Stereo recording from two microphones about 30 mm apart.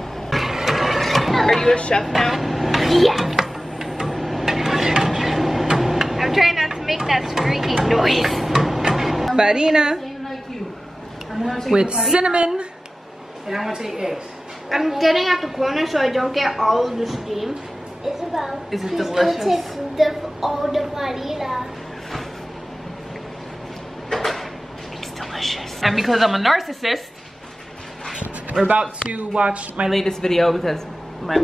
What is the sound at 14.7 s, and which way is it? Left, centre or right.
Speech, centre.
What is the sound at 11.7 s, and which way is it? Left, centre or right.
A woman's voice, right.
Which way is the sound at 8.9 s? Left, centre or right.
Centre.